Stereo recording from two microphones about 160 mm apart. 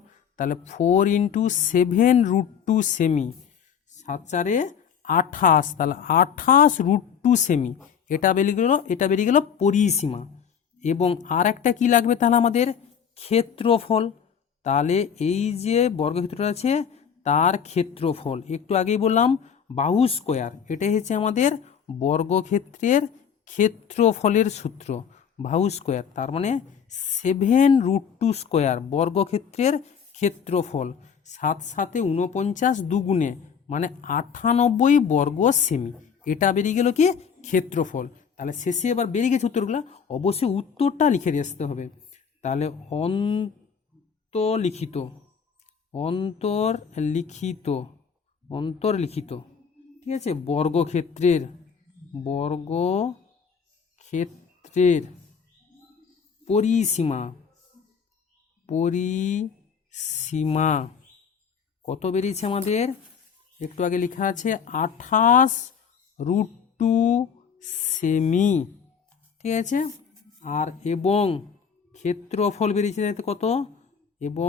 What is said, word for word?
তাহলে four into seven root two semi, সাত চারে আঠাশ, তাহলে আঠাশ রুট টু সেমি, এটা বেরিয়ে গেল, এটা বেরিয়ে গেল পরিসীমা। এবং আর একটা কী লাগবে তাহলে আমাদের ক্ষেত্রফল, তাহলে এই যে বর্গক্ষেত্রটা আছে তার ক্ষেত্রফল, একটু আগেই বললাম বাহু স্কোয়ার, এটাই হচ্ছে আমাদের বর্গক্ষেত্রের ক্ষেত্রফলের সূত্র, বাহু স্কোয়ার, তার মানে সেভেন রুট টু স্কোয়ার বর্গক্ষেত্রের ক্ষেত্রফল, সাত সাতে ঊনপঞ্চাশ দুগুণে মানে আটানব্বই বর্গ সেমি, এটা বেরিয়ে গেল কি ক্ষেত্রফল। তাহলে শেষে এবার বেরিয়ে গেছে উত্তরগুলো, অবশ্যই উত্তরটা লিখে দিয়ে আসতে হবে। তাহলে অন্তর্লিখিত অন্তর্লিখিত অন্তর্লিখিত ঠিক আছে, বর্গক্ষেত্রের বর্গক্ষেত্রের পরিসীমা পরিসীমা কত বেরিয়েছে আমাদের, একটু আগে লেখা আছে আঠাশ রুট টু সেমি, ঠিক আছে। আর এবং ক্ষেত্রফল বেরিয়েছে কত, এবং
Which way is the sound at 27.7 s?
40° left (ahead or behind).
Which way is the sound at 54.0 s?
50° left (ahead or behind).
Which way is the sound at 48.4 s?
30° left (ahead or behind).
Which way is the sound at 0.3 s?
55° left (ahead or behind).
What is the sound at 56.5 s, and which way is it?
Speech, 45° left (ahead or behind).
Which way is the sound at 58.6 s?
50° left (ahead or behind).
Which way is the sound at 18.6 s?
45° left (ahead or behind).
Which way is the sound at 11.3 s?
50° left (ahead or behind).